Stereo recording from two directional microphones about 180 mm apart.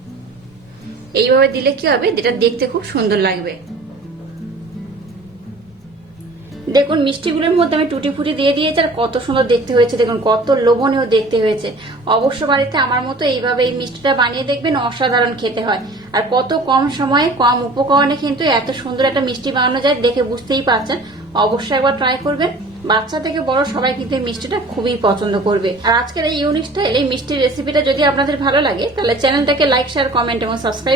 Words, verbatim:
এইভাবে দিলে কি হবে, যেটা দেখতে খুব সুন্দর লাগবে। দেখুন মিষ্টিগুলোর মধ্যে আমি টুটি ফুটি দিয়ে দিয়েছি, আর কত সুন্দর দেখতে হয়েছে, দেখুন কত লোভনীয় দেখতে হয়েছে। অবশ্য বাড়িতে আমার মতো এইভাবে এই মিষ্টিটা বানিয়ে দেখবেন, অসাধারণ খেতে হয়। আর কত কম সময়ে কম উপকরণে কিন্তু এত সুন্দর একটা মিষ্টি বানানো যায়, দেখে বুঝতেই পারছেন। অবশ্যই একবার ট্রাই করবেন, বাচ্চা থেকে বড় সবাই কিন্তু এই মিষ্টিটা খুবই পছন্দ করবে। আর আজকের এই ইউনিক স্টাইল এই মিষ্টির রেসিপিটা যদি আপনাদের ভালো লাগে তাহলে চ্যানেলটাকে লাইক, শেয়ার, কমেন্ট এবং সাবস্ক্রাইব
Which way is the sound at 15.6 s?
25° right (ahead or behind).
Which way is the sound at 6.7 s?
25° right (ahead or behind).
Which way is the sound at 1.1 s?
65° right (ahead or behind).